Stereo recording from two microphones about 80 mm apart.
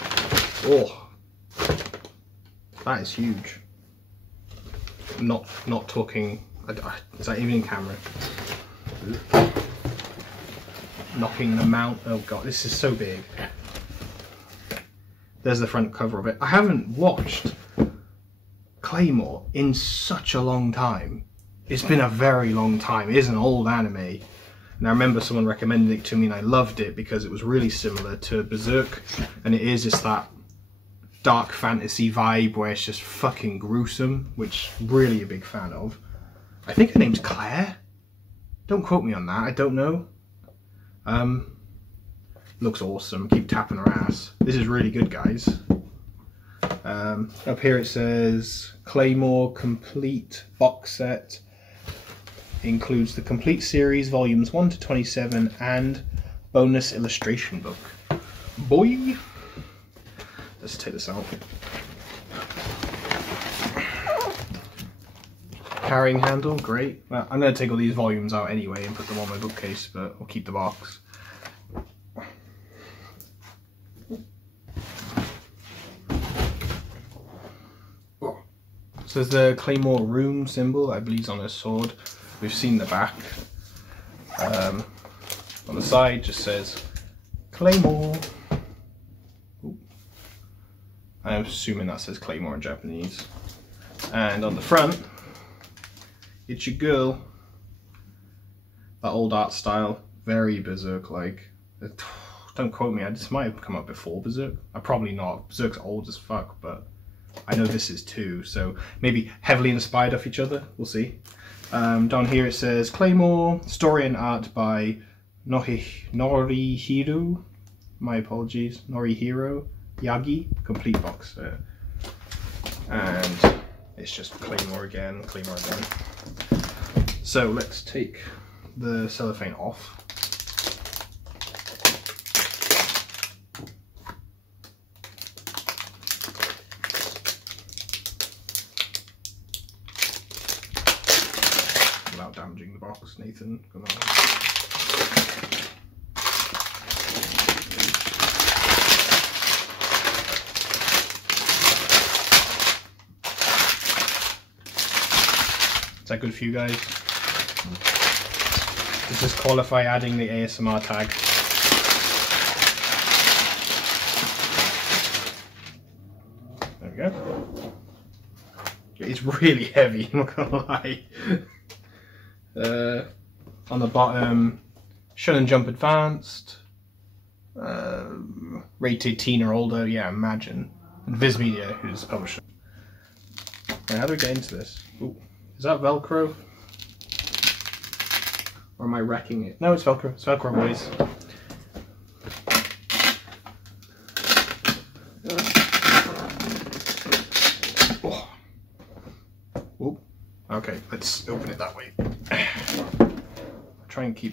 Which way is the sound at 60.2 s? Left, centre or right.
Centre.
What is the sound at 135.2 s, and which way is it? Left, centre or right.
Typing, left.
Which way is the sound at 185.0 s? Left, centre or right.
Right.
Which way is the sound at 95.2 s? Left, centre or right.
Centre.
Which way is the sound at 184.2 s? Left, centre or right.
Centre.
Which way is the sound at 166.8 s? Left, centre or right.
Centre.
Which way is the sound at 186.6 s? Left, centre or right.
Right.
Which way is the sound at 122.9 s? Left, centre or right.
Centre.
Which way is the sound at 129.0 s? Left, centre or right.
Centre.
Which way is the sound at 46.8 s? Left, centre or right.
Centre.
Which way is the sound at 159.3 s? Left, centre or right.
Centre.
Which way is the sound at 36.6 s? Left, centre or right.
Centre.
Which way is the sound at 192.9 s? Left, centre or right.
Centre.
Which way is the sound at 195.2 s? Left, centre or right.
Centre.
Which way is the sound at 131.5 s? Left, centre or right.
Left.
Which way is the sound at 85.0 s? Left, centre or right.
Centre.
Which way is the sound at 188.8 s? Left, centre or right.
Right.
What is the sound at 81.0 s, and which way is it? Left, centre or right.
Speech, centre.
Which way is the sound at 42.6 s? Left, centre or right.
Centre.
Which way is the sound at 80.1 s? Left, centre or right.
Right.